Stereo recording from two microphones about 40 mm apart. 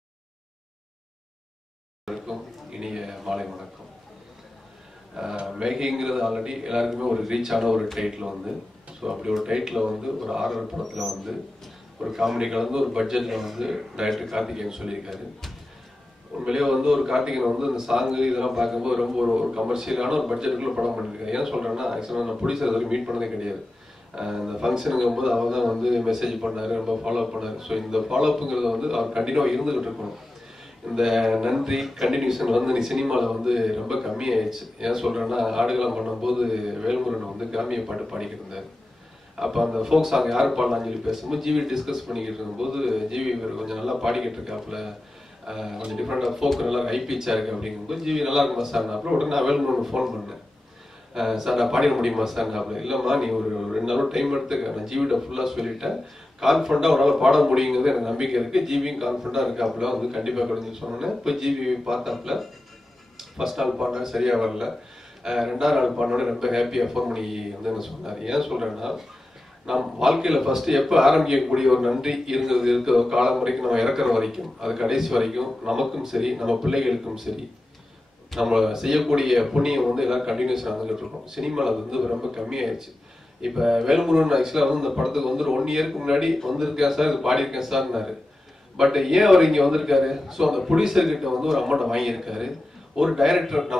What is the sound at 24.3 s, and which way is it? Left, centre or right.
A man's voice, centre.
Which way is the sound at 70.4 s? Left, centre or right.
Centre.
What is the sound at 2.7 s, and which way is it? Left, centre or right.
Speech, centre.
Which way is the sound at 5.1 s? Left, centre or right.
Right.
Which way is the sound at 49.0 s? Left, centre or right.
Centre.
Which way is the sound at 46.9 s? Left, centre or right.
Centre.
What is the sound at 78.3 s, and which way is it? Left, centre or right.
A man's voice, centre.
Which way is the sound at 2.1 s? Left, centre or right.
Centre.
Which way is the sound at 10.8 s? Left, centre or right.
Centre.